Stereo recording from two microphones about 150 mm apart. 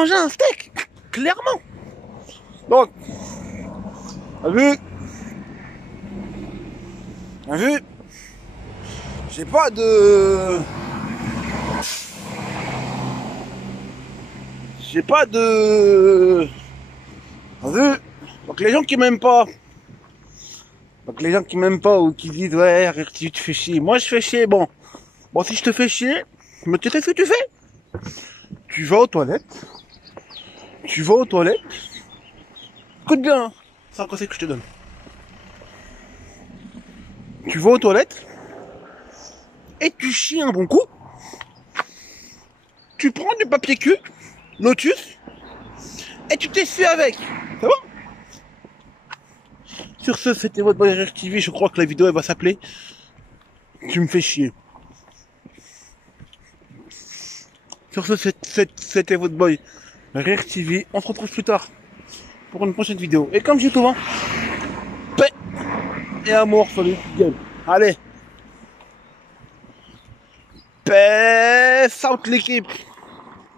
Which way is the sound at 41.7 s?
10° right (ahead or behind).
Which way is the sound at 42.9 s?
5° right (ahead or behind).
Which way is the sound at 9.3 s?
10° left (ahead or behind).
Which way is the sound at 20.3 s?
10° right (ahead or behind).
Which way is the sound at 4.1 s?
Centre (ahead or behind).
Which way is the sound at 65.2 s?
5° right (ahead or behind).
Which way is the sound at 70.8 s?
5° right (ahead or behind).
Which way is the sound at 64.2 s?
90° right.